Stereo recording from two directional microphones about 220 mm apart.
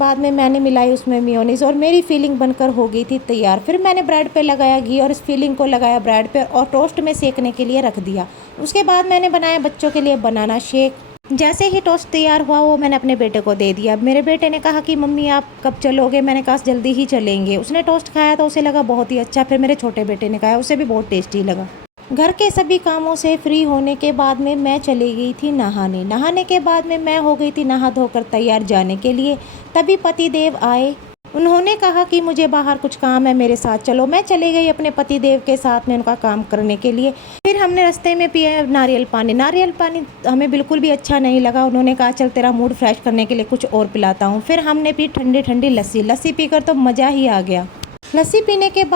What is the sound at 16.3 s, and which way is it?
A woman's voice, 40° left (ahead or behind).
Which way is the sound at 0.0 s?
35° left (ahead or behind).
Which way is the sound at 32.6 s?
40° left (ahead or behind).